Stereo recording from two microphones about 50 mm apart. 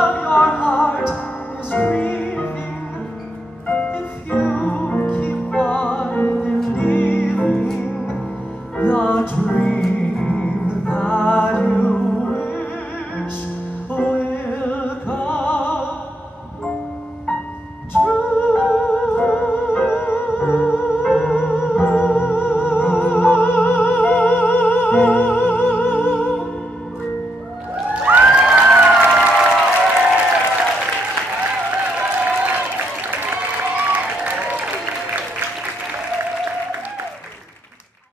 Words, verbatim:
Your heart is grieving if you keep on believing the dream that you wish will come true.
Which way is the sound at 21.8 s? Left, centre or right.
Left.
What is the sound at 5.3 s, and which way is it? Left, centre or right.
Music, left.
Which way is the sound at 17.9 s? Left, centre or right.
Left.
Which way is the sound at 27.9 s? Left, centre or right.
Right.